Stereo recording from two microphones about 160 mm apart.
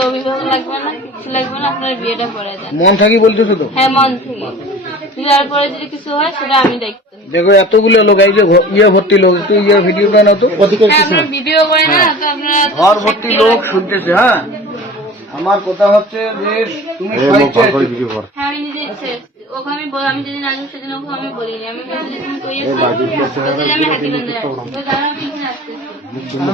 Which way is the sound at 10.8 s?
90° left.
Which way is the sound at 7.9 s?
85° left.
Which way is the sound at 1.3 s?
45° left (ahead or behind).